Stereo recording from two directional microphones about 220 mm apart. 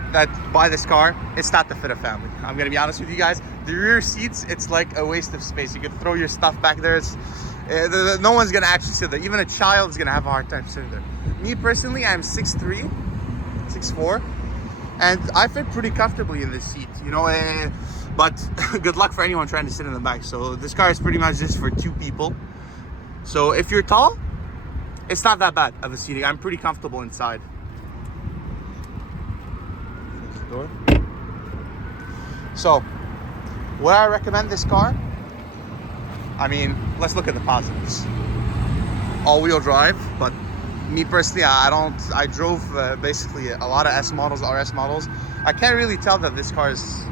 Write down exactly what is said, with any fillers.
that buy this car, it's not to fit a family. I'm gonna be honest with you guys. The rear seats, it's like a waste of space. You can throw your stuff back there. It's uh, the, the, no one's gonna actually sit there. Even a child is gonna have a hard time sitting there. Me personally, I'm six three, six four, and I fit pretty comfortably in this seat, you know. Uh, but good luck for anyone trying to sit in the back. So this car is pretty much just for two people. So if you're tall, it's not that bad of a seating. I'm pretty comfortable inside. Door. So, would I recommend this car? I mean, let's look at the positives. All-wheel drive, but me personally, I don't. I drove uh, basically a lot of S models, R S models. I can't really tell that this car is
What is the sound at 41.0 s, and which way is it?
Speech, 10° left (ahead or behind).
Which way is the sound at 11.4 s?
10° left (ahead or behind).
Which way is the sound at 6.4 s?
10° left (ahead or behind).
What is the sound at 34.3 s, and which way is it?
Speech, 15° left (ahead or behind).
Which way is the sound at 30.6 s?
30° left (ahead or behind).